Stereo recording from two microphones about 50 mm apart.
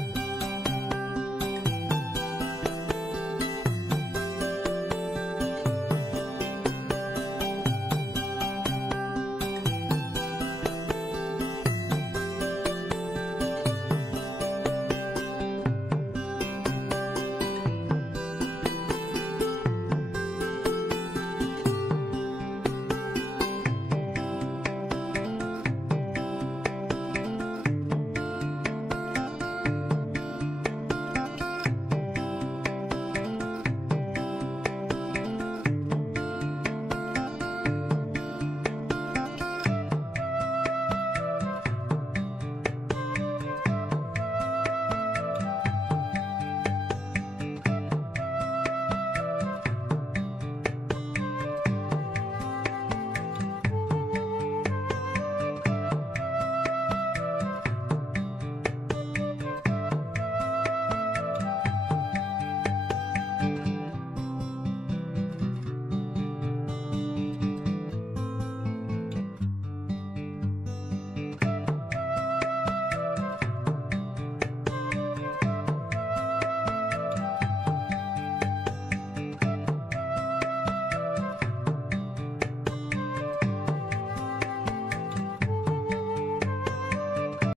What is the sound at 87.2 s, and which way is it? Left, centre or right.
Music, centre.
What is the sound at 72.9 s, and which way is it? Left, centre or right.
Music, centre.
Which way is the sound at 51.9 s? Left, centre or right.
Centre.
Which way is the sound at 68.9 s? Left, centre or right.
Centre.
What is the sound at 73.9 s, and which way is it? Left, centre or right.
Music, centre.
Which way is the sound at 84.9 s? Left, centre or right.
Centre.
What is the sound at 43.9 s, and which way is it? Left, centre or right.
Music, centre.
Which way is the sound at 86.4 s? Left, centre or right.
Centre.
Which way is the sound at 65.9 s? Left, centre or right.
Centre.